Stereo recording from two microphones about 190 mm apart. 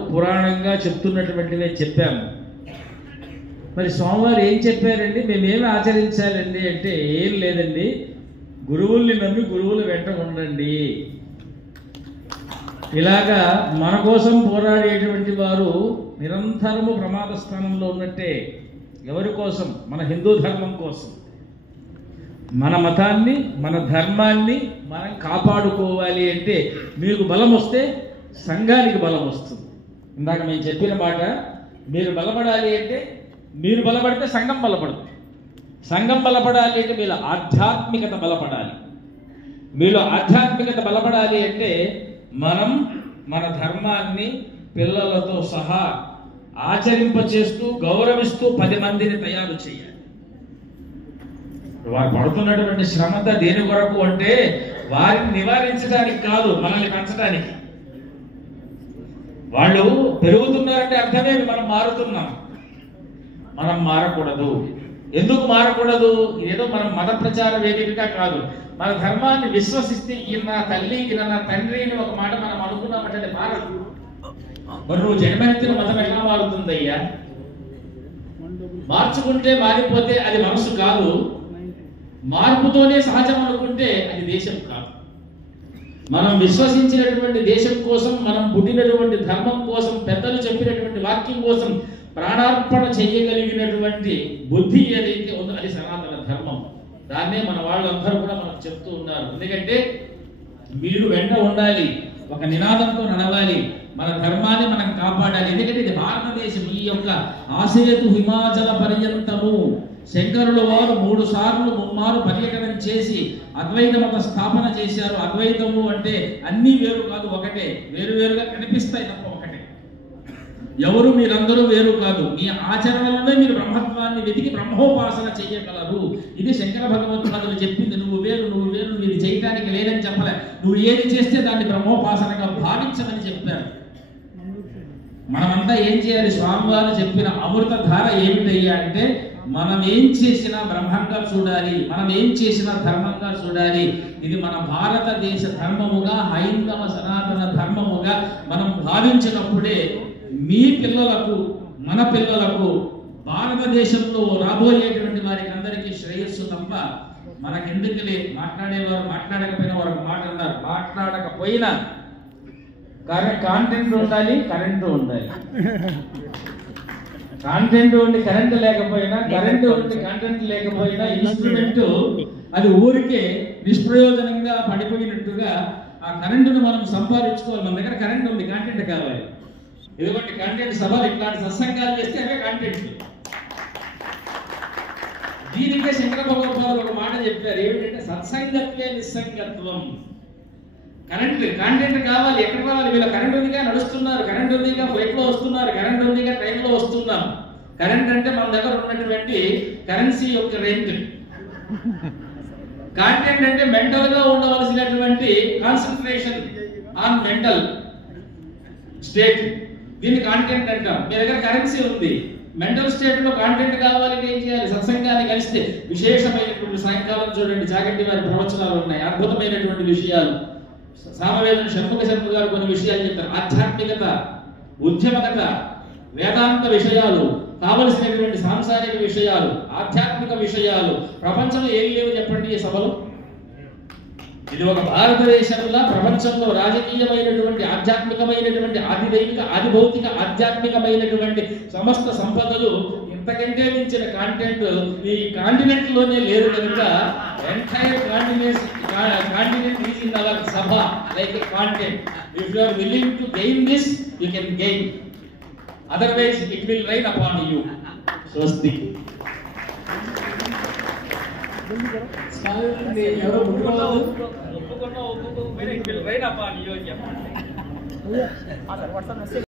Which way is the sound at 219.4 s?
60° left (ahead or behind).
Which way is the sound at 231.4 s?
60° left (ahead or behind).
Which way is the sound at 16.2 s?
20° right (ahead or behind).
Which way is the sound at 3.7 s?
15° right (ahead or behind).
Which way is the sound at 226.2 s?
60° left (ahead or behind).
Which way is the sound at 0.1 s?
5° right (ahead or behind).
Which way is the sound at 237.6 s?
55° left (ahead or behind).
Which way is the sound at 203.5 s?
60° left (ahead or behind).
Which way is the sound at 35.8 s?
30° left (ahead or behind).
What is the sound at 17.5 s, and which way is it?
A man's voice, 5° right (ahead or behind).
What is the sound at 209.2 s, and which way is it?
Speech, 65° left (ahead or behind).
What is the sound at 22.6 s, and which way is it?
A man's voice, 10° right (ahead or behind).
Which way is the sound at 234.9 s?
55° left (ahead or behind).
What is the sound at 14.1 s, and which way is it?
A man's voice, 20° right (ahead or behind).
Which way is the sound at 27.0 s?
15° right (ahead or behind).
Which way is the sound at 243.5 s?
55° left (ahead or behind).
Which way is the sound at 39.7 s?
35° left (ahead or behind).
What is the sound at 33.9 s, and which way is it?
A man's voice, 20° left (ahead or behind).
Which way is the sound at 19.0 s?
5° right (ahead or behind).